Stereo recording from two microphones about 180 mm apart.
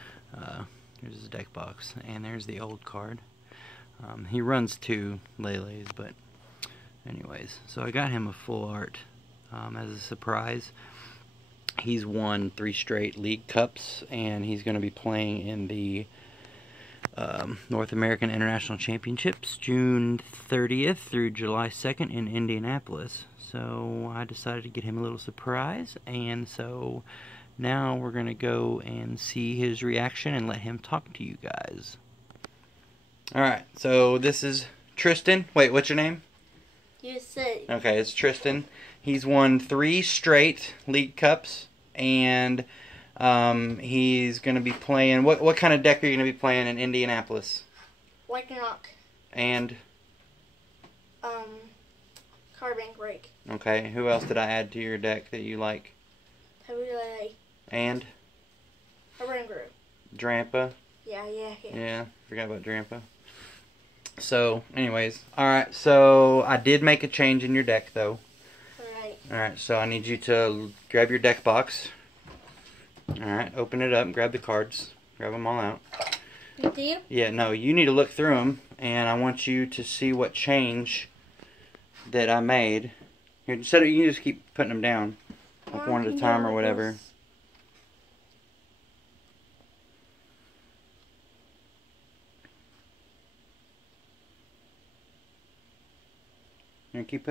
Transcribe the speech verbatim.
Uh, there's his deck box, and there's the old card. Um, he runs two Lele's, but anyways, so I got him a full art um, as a surprise. He's won three straight league cups, and he's going to be playing in the um, North American International Championships June thirtieth through July second in Indianapolis. So I decided to get him a little surprise, and so now we're going to go and see his reaction and let him talk to you guys. Alright, so this is Tristan. Wait, what's your name? You said. Okay, it's Tristan. He's won three straight league cups, and um, he's going to be playing. What what kind of deck are you going to be playing in Indianapolis? Lycanroc. And? Um, Cardbank Rake. Okay, who else did I add to your deck that you like? Tabula. And? Oranguru. Drampa. Yeah, yeah, yeah. Yeah, forgot about Drampa. So, anyways, alright, so I did make a change in your deck, though. Alright. Alright, so I need you to grab your deck box. Alright, open it up and grab the cards. Grab them all out. Do you? Yeah, no, you need to look through them, and I want you to see what change that I made. Here, instead of, you can just keep putting them down, like one at a time or whatever. And keep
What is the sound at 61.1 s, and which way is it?
Speech, 5° right (ahead or behind).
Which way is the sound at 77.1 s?
10° left (ahead or behind).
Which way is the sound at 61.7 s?
5° left (ahead or behind).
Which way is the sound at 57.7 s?
5° left (ahead or behind).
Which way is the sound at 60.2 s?
5° left (ahead or behind).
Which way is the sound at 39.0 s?
5° left (ahead or behind).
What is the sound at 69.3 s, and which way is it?
Speech, 10° left (ahead or behind).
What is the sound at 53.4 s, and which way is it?
Speech, 5° left (ahead or behind).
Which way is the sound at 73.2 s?
5° left (ahead or behind).